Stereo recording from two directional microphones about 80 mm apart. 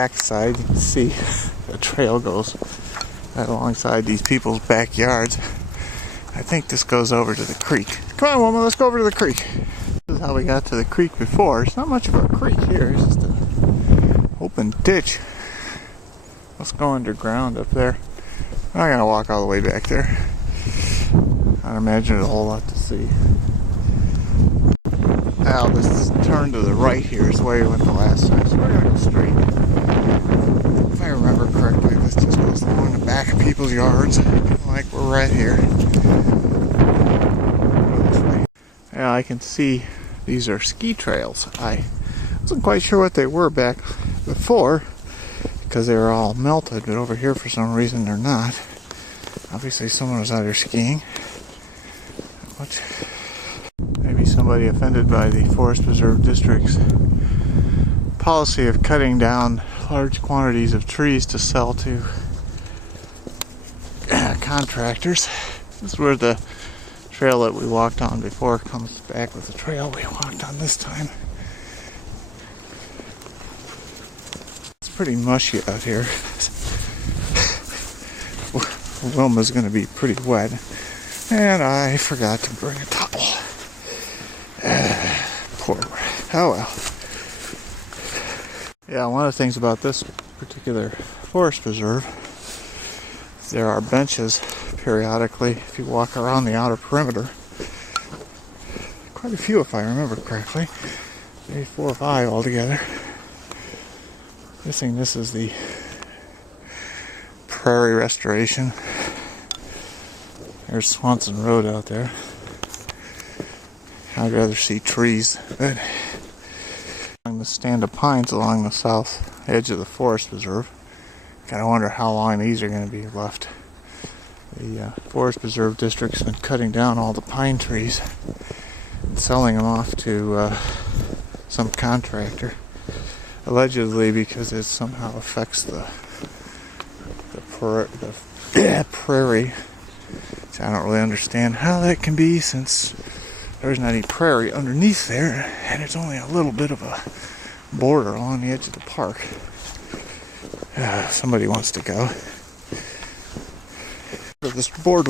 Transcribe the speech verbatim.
backside, you can see the trail goes right alongside these people's backyards. I think this goes over to the creek. Come on, woman, let's go over to the creek. This is how we got to the creek before. It's not much of a creek here, it's just an open ditch. Let's go underground up there. I'm not gonna walk all the way back there. I imagine there's a whole lot to see. Now this turn to the right here is where we went the last time, so we're gonna go straight. If I remember correctly, this just goes along the back of people's yards, like we're right here. Yeah, I can see these are ski trails. I wasn't quite sure what they were back before because they were all melted, but over here for some reason they're not. Obviously someone was out here skiing. What? Maybe somebody offended by the Forest Preserve District's policy of cutting down large quantities of trees to sell to contractors. This is where the trail that we walked on before comes back with the trail we walked on this time. It's pretty mushy out here. Wilma's going to be pretty wet, and I forgot to bring a towel. Uh, poor. Oh well. Yeah, one of the things about this particular forest preserve, there are benches periodically if you walk around the outer perimeter. Quite a few if I remember correctly. Maybe four or five altogether. I'm guessing this is the prairie restoration. There's Swanson Road out there. I'd rather see trees, but along the stand of pines along the south edge of the forest preserve. Kind of wonder how long these are going to be left. The uh, Forest Preserve District's been cutting down all the pine trees and selling them off to uh, some contractor, allegedly because it somehow affects the the, pra the prairie. So I don't really understand how that can be, since there's not any prairie underneath there, and it's only a little bit of a border along the edge of the park. Uh, somebody wants to go. This board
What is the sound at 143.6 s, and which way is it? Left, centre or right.
Speech, left.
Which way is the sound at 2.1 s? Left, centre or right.
Left.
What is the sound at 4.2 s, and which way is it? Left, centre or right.
Speech, left.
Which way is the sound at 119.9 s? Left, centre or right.
Left.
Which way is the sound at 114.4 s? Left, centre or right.
Left.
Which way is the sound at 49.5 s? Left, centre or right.
Left.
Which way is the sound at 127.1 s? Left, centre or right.
Left.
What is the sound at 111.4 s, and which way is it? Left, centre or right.
Speech, left.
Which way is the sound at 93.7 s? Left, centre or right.
Left.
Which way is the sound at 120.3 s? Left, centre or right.
Left.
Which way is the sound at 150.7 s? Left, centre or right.
Left.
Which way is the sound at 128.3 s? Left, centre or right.
Centre.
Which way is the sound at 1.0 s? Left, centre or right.
Left.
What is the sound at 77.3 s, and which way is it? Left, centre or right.
Dog, left.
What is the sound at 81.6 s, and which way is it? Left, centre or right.
Speech, left.